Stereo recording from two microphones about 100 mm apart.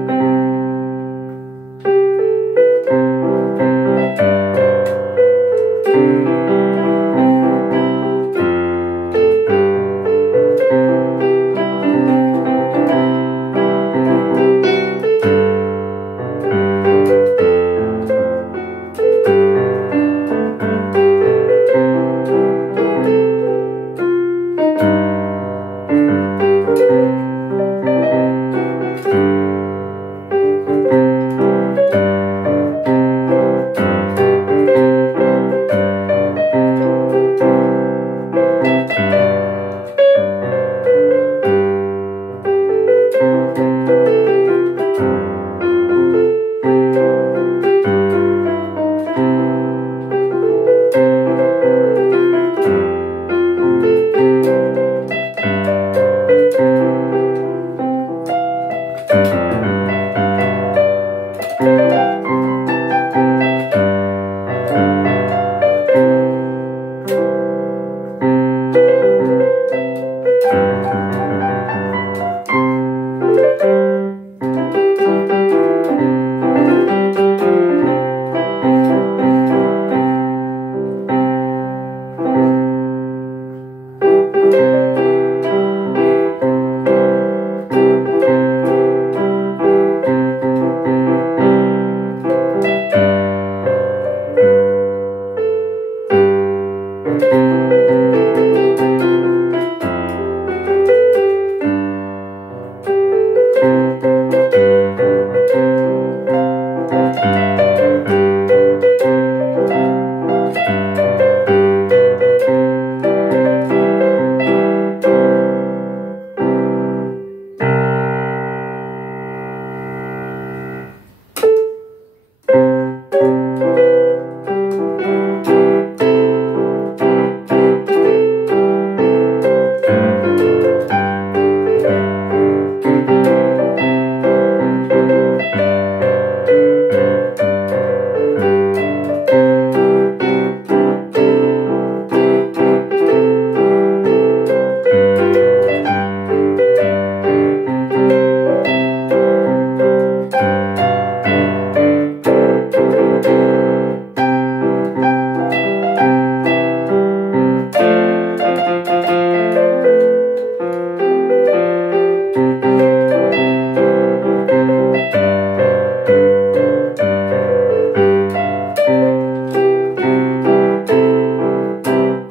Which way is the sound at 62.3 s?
30° right (ahead or behind).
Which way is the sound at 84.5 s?
35° right (ahead or behind).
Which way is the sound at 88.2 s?
30° right (ahead or behind).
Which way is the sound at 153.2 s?
35° right (ahead or behind).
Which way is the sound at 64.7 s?
30° right (ahead or behind).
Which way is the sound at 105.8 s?
30° right (ahead or behind).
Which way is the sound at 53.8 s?
35° right (ahead or behind).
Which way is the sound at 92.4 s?
35° right (ahead or behind).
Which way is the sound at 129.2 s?
30° right (ahead or behind).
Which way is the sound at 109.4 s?
30° right (ahead or behind).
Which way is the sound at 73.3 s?
25° right (ahead or behind).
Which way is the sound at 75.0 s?
30° right (ahead or behind).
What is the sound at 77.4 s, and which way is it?
Music, 30° right (ahead or behind).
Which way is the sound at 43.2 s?
30° right (ahead or behind).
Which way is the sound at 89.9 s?
25° right (ahead or behind).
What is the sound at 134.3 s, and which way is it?
Music, 35° right (ahead or behind).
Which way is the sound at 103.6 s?
25° right (ahead or behind).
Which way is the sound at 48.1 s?
35° right (ahead or behind).